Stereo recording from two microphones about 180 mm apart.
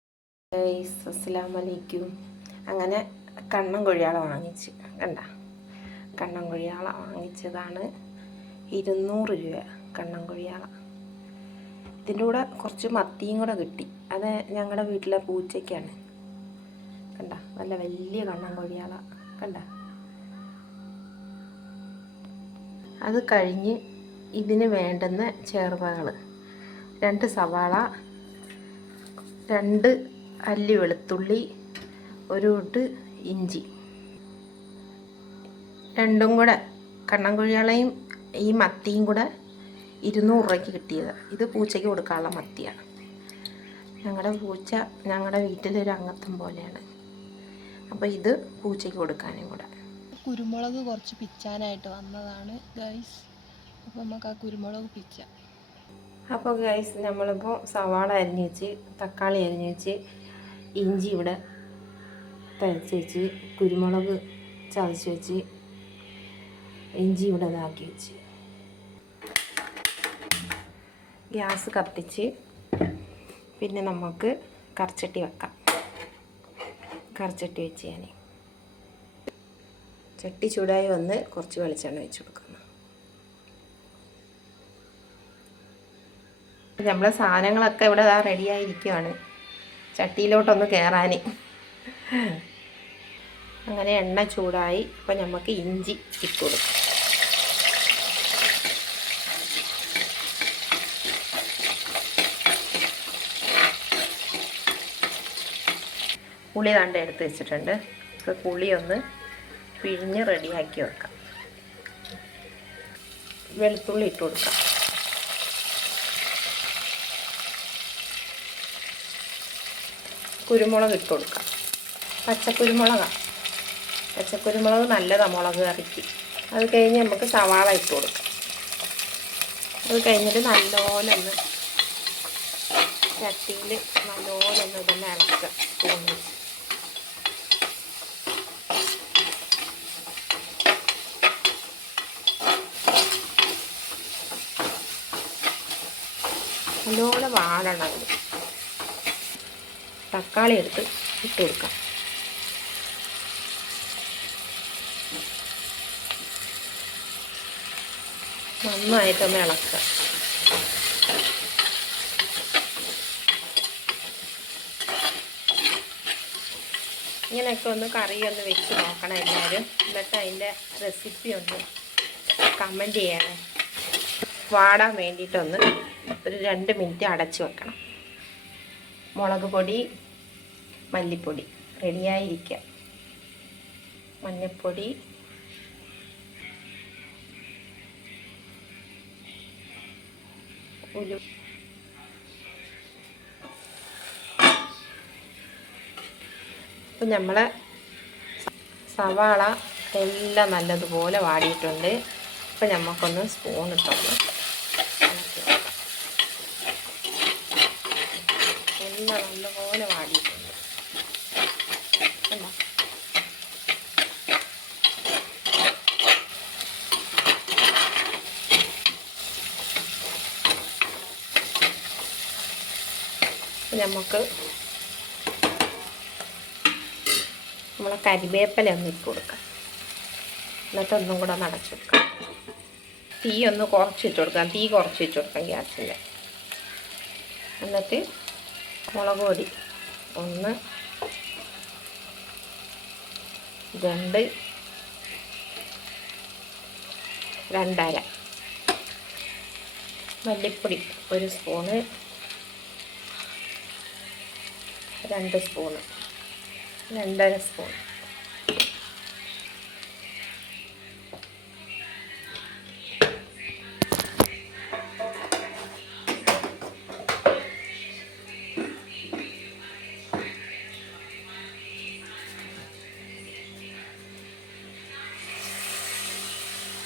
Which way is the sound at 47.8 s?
25° left (ahead or behind).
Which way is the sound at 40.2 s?
30° left (ahead or behind).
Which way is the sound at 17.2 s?
15° left (ahead or behind).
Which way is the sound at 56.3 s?
15° left (ahead or behind).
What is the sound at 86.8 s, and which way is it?
A woman's voice, 10° left (ahead or behind).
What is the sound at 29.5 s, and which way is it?
A woman's voice, 15° left (ahead or behind).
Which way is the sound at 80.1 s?
20° left (ahead or behind).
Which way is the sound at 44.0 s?
20° left (ahead or behind).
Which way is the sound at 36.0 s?
15° left (ahead or behind).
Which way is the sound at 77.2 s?
Centre (ahead or behind).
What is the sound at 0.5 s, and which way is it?
A woman's voice, 20° left (ahead or behind).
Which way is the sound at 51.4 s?
35° left (ahead or behind).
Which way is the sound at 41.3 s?
15° left (ahead or behind).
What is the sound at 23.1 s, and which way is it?
A woman's voice, 15° left (ahead or behind).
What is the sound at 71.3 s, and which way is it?
A woman's voice, 10° left (ahead or behind).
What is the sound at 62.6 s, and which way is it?
A woman's voice, 10° left (ahead or behind).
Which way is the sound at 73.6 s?
Centre (ahead or behind).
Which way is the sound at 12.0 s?
10° left (ahead or behind).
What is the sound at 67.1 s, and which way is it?
A woman's voice, 15° left (ahead or behind).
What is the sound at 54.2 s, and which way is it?
Speech, 30° left (ahead or behind).